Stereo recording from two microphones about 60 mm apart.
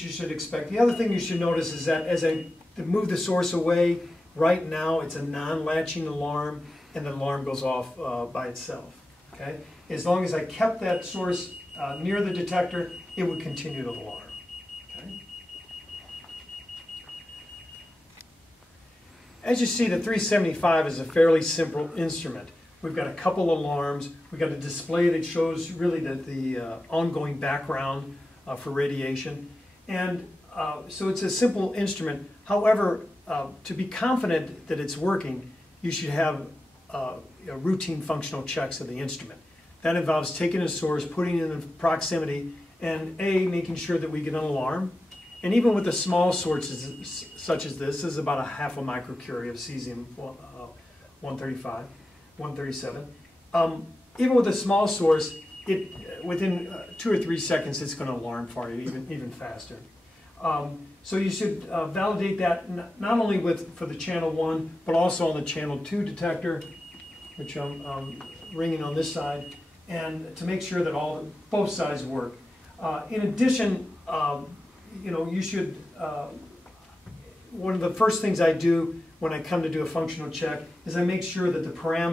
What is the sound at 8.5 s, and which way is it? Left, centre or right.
Speech, centre.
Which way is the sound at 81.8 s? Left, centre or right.
Centre.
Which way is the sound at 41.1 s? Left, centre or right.
Centre.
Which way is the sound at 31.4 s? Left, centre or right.
Centre.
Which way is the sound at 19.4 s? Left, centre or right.
Centre.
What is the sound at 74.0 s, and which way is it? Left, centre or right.
Speech, centre.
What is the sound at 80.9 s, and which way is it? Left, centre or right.
Speech, centre.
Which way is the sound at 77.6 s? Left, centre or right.
Centre.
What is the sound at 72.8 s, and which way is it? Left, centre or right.
Speech, centre.